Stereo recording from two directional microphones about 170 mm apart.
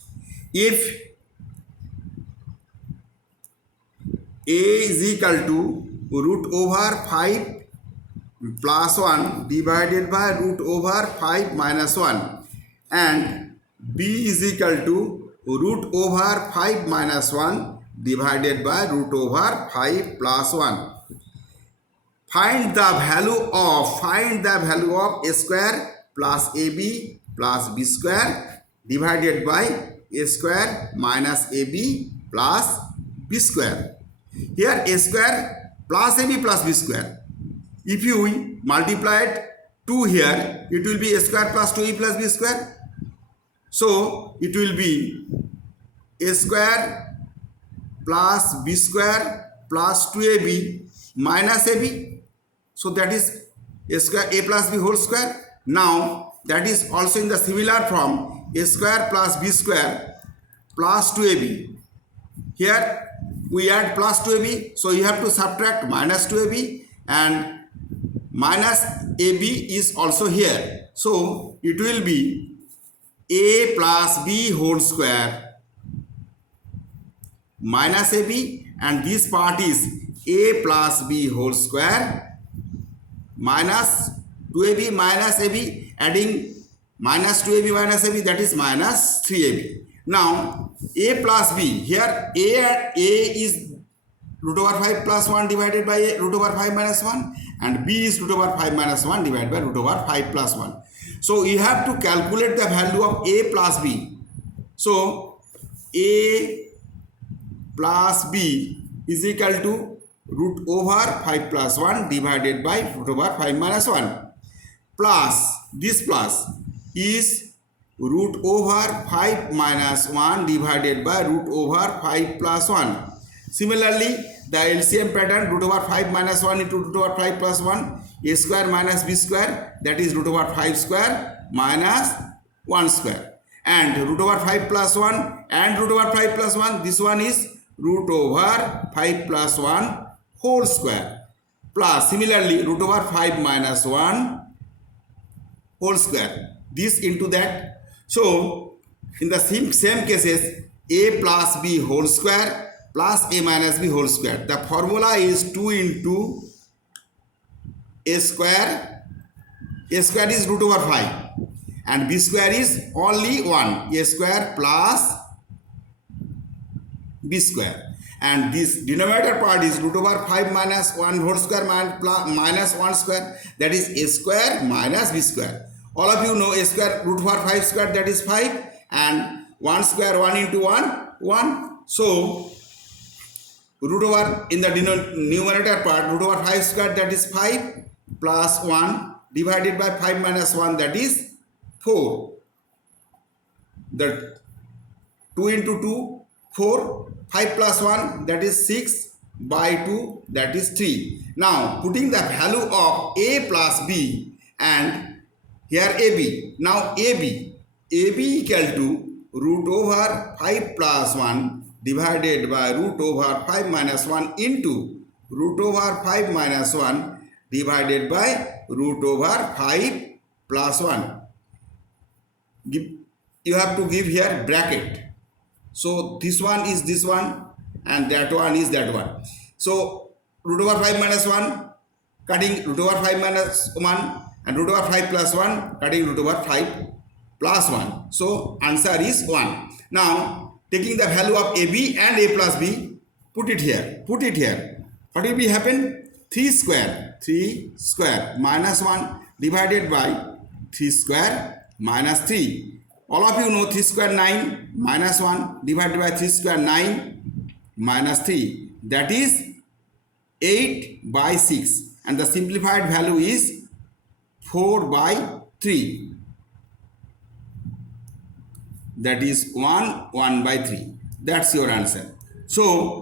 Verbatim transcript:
if a is equal to root over five plus one divided by root over five minus one and b is equal to root over five minus one divided by root over five plus one. Find the value of find the value of a square plus ab plus b square divided by a square minus ab plus b square. Here a square plus ab plus b square. If you multiply it two here, it will be a square plus two a plus b square. So it will be a square plus b square plus two a b minus ab. So that is a square a plus b whole square. Now that is also in the similar form, a square plus b square plus two a b. Here we add plus two a b, so you have to subtract minus two a b, and minus ab is also here. So it will be a plus b whole square minus ab, and this part is a plus b whole square minus two a b minus ab, adding minus two a b minus ab, that is minus three a b. Now a plus b, here a, a is root over five plus one divided by a, root over five minus one, and b is root over five minus one divided by root over five plus one. So you have to calculate the value of a plus b. So a plus b is equal to root over five plus one divided by root over five minus one, plus this plus is root over five minus one divided by root over five plus one. Similarly, the L C M pattern, root over five minus one into root over five plus one, a square minus b square, that is root over five square minus one square, and root over five plus one and root over five plus one, this one is root over five plus one whole square, plus similarly root over five minus one whole square, this into that. So in the same, same cases, a plus b whole square plus a minus b whole square. The formula is two into a square. A square is root over five and b square is only one. A square plus b square, and this denominator part is root over five minus one whole square minus one square, that is a square minus b square. All of you know a square root over five square, that is five, and one square one into one, one. So root over in the numerator part, root over five square, that is five, plus one divided by five minus one, that is four. That two into two, four, five plus one, that is six, by two, that is three. Now putting the value of a plus b, and here ab. Now ab, ab equal to root over five plus one divided by root over five minus one into root over five minus one divided by root over five plus one. Give, you have to give here bracket. So this one is this one and that one is that one. So root over five minus one cutting root over five minus one, and root over five plus one cutting root over five plus one. So answer is one. Now taking the value of ab and a plus b, put it here, put it here. What will be happen? three square, three square minus one divided by three square minus three. All of you know three square nine minus one divided by three square nine minus three, that is eight by six, and the simplified value is four by three, that is one, one by three. That's your answer. So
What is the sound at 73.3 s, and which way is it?
A man's voice, 35° right (ahead or behind).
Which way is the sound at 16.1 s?
25° right (ahead or behind).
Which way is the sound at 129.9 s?
45° right (ahead or behind).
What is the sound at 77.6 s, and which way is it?
A man's voice, 35° right (ahead or behind).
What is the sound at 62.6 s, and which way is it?
A man's voice, 30° right (ahead or behind).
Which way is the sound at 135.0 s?
45° right (ahead or behind).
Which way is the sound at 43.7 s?
30° right (ahead or behind).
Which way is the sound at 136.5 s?
50° right (ahead or behind).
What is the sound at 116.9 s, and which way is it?
A man's voice, 45° right (ahead or behind).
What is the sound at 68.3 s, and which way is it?
A man's voice, 35° right (ahead or behind).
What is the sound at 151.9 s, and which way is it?
A man's voice, 45° right (ahead or behind).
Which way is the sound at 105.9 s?
40° right (ahead or behind).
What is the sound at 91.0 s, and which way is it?
A man's voice, 40° right (ahead or behind).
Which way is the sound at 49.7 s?
30° right (ahead or behind).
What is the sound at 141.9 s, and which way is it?
Speech, 50° right (ahead or behind).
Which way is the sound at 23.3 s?
25° right (ahead or behind).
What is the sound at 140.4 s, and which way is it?
Speech, 50° right (ahead or behind).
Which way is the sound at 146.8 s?
45° right (ahead or behind).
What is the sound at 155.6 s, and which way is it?
Speech, 50° right (ahead or behind).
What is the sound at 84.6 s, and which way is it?
A man's voice, 35° right (ahead or behind).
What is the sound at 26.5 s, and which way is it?
A man's voice, 20° right (ahead or behind).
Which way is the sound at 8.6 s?
25° right (ahead or behind).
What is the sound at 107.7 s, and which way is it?
A man's voice, 40° right (ahead or behind).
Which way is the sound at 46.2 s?
30° right (ahead or behind).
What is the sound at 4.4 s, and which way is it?
A man's voice, 30° right (ahead or behind).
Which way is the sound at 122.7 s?
45° right (ahead or behind).